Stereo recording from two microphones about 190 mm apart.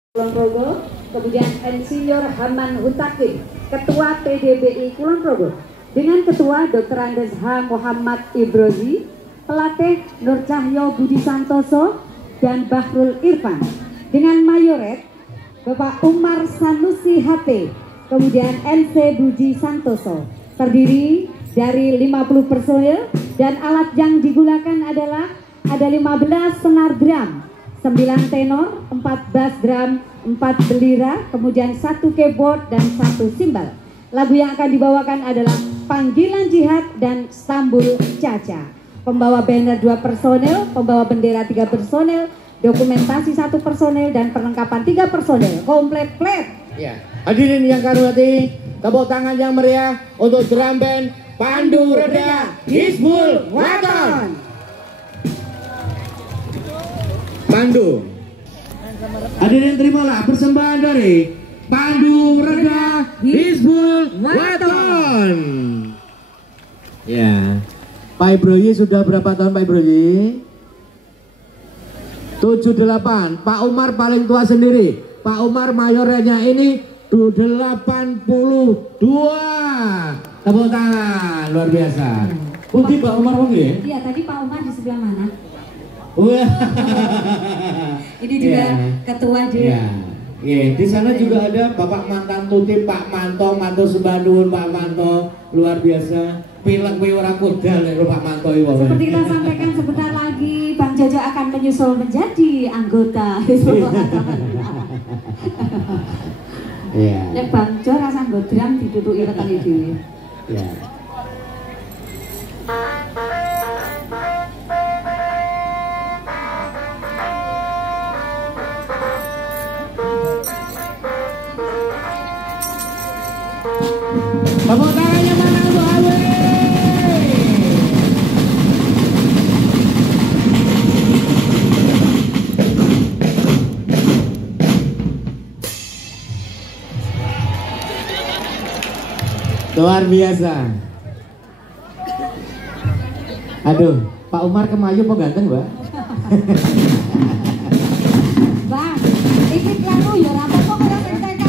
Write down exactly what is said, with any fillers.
Kulon Progo, kemudian Insinyur Haman Hutakin, Ketua P D B I Kulon Progo, dengan Ketua Doktor Andes H. Muhammad Ibrozi, Pelatih Nur Cahyo Budi Santoso dan Bahrul Irfan, dengan Mayoret Bapak Umar Sanusi H P, kemudian N C Budi Santoso, terdiri dari lima puluh personil dan alat yang digunakan adalah ada lima belas senar drum, sembilan tenor, empat bass drum, empat belira, kemudian satu keyboard dan satu simbal. Lagu yang akan dibawakan adalah Panggilan Jihad dan Stambul Caca. Pembawa banner dua personel, pembawa bendera tiga personel, dokumentasi satu personel dan perlengkapan tiga personel. Komplit plet. Ya, hadirin yang kami hormati, tepuk tangan yang meriah untuk drum band Pandu Reda Hizbul Waton. Pandu. Hadirin terimalah persembahan dari Pandu Reda Hizbul Waton. Ya, Pak Ibroyi sudah berapa tahun Pak Ibroyi? tujuh puluh delapan. Pak Umar paling tua sendiri. Pak Umar mayornya ini delapan puluh dua. Tepuk tangan luar biasa. Puji Pak Umar ya? Iya, tadi Pak Umar di sebelah mana? Wah. Ini juga yeah. Ketua dia. Yeah. Yeah. Di sana juga ada Bapak Mantan Tuti, Pak Manto, Manto Sebandun, Pak Manto, luar biasa. Pilek we ora kodal lho Pak Manto iki. Seperti kita sampaikan sebentar lagi Bang Jojo akan menyusul menjadi anggota Hizbul Waton. Iya. Nek Bang Jo rasa nggo drum ditutuki wetenge dhewe. Iya. Tepuk tangannya mana untuk Awe? Luar biasa. Aduh, Pak Umar kemayu kok ganteng, Mbak? Bang, iki lagu ya ora apa-apa kok ora T K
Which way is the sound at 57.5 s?
60° right (ahead or behind).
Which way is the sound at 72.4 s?
25° left (ahead or behind).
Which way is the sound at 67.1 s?
35° left (ahead or behind).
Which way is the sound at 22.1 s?
5° left (ahead or behind).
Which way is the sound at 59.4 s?
40° left (ahead or behind).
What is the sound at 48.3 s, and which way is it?
Speech, 10° right (ahead or behind).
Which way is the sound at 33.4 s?
5° left (ahead or behind).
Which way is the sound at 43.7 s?
Centre (ahead or behind).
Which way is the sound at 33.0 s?
10° right (ahead or behind).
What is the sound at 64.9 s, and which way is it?
Music, 50° left (ahead or behind).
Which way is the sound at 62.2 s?
55° left (ahead or behind).